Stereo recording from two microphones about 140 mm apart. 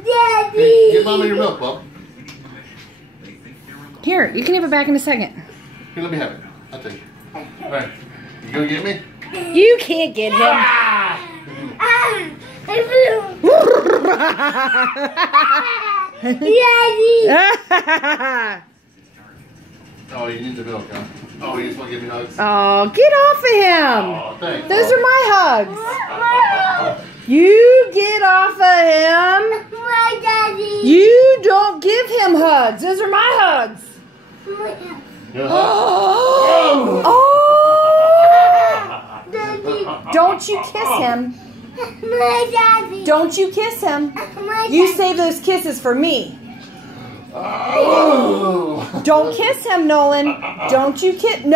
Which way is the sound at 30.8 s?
20° right (ahead or behind).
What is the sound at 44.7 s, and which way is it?
Speech, 20° right (ahead or behind).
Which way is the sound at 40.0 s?
20° right (ahead or behind).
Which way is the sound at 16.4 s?
50° right (ahead or behind).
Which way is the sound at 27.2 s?
15° right (ahead or behind).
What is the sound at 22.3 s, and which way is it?
A woman's voice, 15° right (ahead or behind).